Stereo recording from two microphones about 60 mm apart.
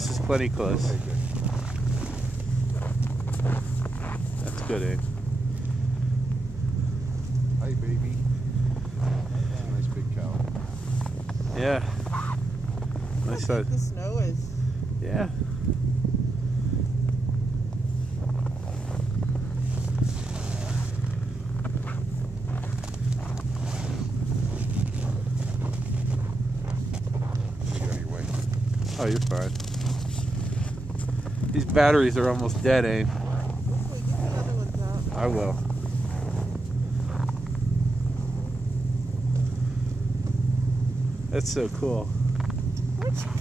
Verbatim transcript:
This is plenty close. Okay, good. That's good, eh? Hi, baby. That's a nice big cow. Yeah. Nice size. The snow is. Yeah. Oh, you're fine. These batteries are almost dead, eh? Hopefully get the other ones out. I will. That's so cool. What?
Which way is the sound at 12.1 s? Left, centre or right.
Centre.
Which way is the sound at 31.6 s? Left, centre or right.
Centre.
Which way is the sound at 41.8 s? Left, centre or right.
Centre.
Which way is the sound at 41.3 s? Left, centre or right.
Centre.